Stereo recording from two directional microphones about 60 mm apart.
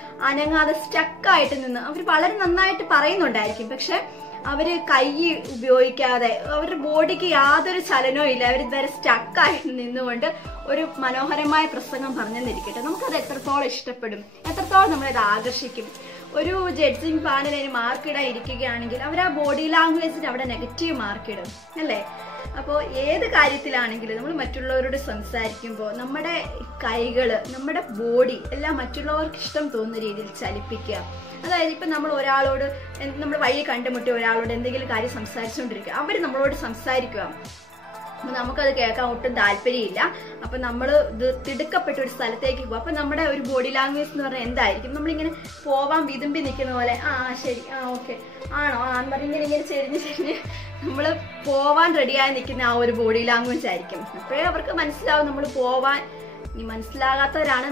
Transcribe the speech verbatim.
അനങ്ങാതെ സ്റ്റക്കായിട്ട് നിന്ന് അവർ വളരെ നന്നായിട്ട് പറയുന്നുണ്ടായിരിക്കും, പക്ഷെ അവര് കൈ ഉപയോഗിക്കാതെ അവരുടെ ബോഡിക്ക് യാതൊരു ചലനവും ഇല്ല, അവർ ഇതുവരെ സ്റ്റക്കായിട്ട് നിന്നുകൊണ്ട് ഒരു മനോഹരമായ പ്രസംഗം പറഞ്ഞെന്നിരിക്കട്ടെ, നമുക്കത് എത്രത്തോളം ഇഷ്ടപ്പെടും, എത്രത്തോളം നമ്മളത് ആകർഷിക്കും. ഒരു ജഡ്ജിങ് പാനൽ അതിന് മാർക്കിടാൻ ഇരിക്കുകയാണെങ്കിൽ അവർ ആ ബോഡി ലാംഗ്വേജിന് അവിടെ നെഗറ്റീവ് മാർക്കിടും അല്ലേ. അപ്പോൾ ഏത് കാര്യത്തിലാണെങ്കിലും നമ്മൾ മറ്റുള്ളവരോട് സംസാരിക്കുമ്പോൾ നമ്മുടെ കൈകള്, നമ്മുടെ ബോഡി എല്ലാം മറ്റുള്ളവർക്ക് ഇഷ്ടം തോന്നുന്ന രീതിയിൽ ചലിപ്പിക്കുക. അതായത് ഇപ്പം നമ്മൾ ഒരാളോട്, നമ്മൾ വഴി കണ്ടുമുട്ടി ഒരാളോട് എന്തെങ്കിലും കാര്യം സംസാരിച്ചുകൊണ്ടിരിക്കുക, അവർ നമ്മളോട് സംസാരിക്കുക, അപ്പൊ നമുക്കത് കേൾക്കാൻ ഒട്ടും താല്പര്യമില്ല. അപ്പൊ നമ്മൾ ഇത് തിടുക്കപ്പെട്ട ഒരു സ്ഥലത്തേക്ക് പോകും. അപ്പൊ നമ്മുടെ ഒരു ബോഡി ലാംഗ്വേജ് എന്ന് പറഞ്ഞാൽ എന്തായിരിക്കും, നമ്മളിങ്ങനെ പോവാൻ വിതുമ്പി നിൽക്കുന്ന പോലെ, ആ ശരി, ആ ഓക്കെ, ആണോ, ആ എന്ന് പറഞ്ഞ് ഇങ്ങനെ ഇങ്ങനെ ചെരിഞ്ഞ് ചെരിഞ്ഞ് നമ്മൾ പോവാൻ റെഡിയായി നിൽക്കുന്ന ആ ഒരു ബോഡി ലാംഗ്വേജ് ആയിരിക്കും. അപ്പോഴേ അവർക്ക് മനസ്സിലാവും നമ്മൾ പോവാൻ. ഇനി മനസ്സിലാകാത്തവരാണ്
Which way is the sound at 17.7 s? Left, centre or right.
Left.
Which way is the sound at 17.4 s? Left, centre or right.
Centre.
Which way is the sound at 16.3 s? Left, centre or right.
Left.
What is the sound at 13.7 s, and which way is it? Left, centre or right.
A woman's voice, left.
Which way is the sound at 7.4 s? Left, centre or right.
Centre.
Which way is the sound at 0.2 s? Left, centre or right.
Left.